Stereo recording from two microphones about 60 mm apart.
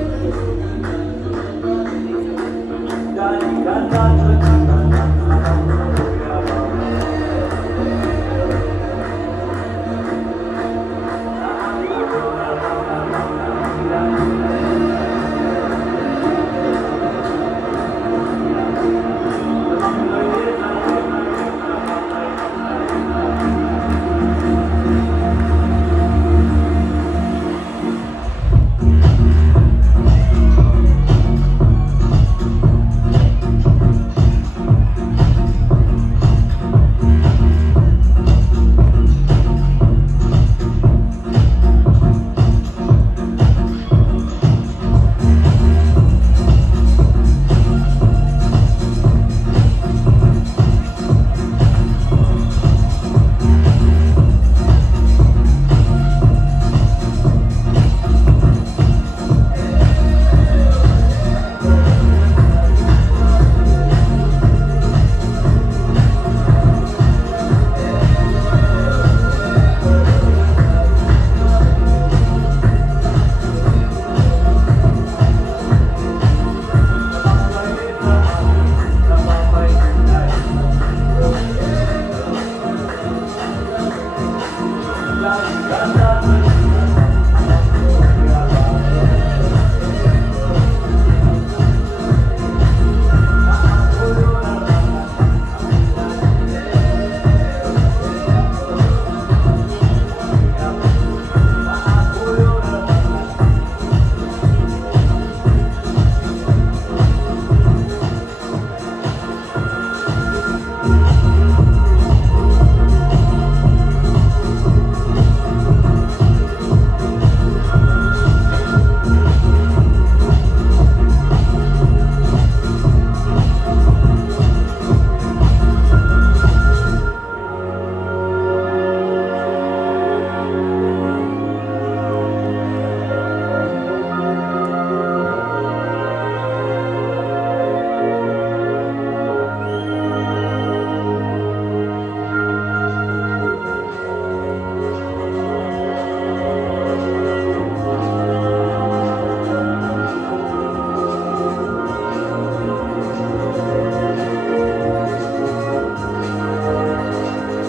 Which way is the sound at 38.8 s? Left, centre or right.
Centre.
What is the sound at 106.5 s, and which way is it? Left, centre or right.
Music, right.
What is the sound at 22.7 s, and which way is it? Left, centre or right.
Music, centre.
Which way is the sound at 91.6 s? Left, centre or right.
Centre.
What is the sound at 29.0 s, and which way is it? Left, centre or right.
Music, centre.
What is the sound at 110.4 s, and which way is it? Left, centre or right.
Music, centre.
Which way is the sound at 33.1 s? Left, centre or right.
Centre.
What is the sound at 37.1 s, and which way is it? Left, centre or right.
Music, centre.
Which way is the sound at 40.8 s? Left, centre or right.
Centre.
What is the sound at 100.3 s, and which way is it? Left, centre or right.
Music, centre.